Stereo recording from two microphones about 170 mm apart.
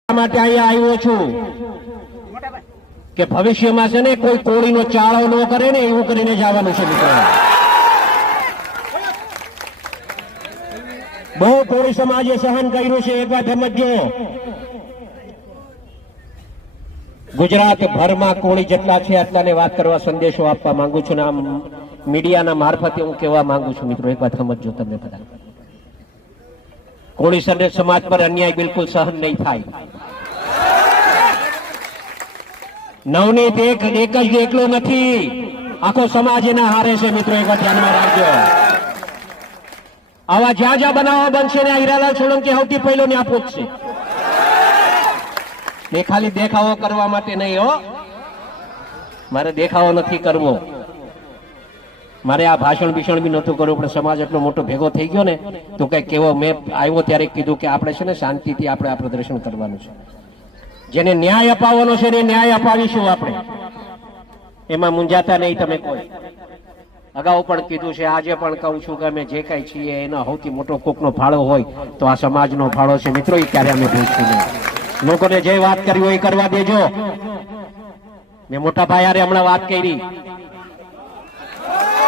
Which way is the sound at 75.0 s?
25° left (ahead or behind).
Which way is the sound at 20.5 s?
40° left (ahead or behind).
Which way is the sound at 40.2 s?
30° left (ahead or behind).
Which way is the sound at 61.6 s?
30° left (ahead or behind).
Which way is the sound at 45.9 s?
30° left (ahead or behind).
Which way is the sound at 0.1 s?
30° left (ahead or behind).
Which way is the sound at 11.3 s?
40° left (ahead or behind).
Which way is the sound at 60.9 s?
30° left (ahead or behind).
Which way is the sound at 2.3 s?
15° right (ahead or behind).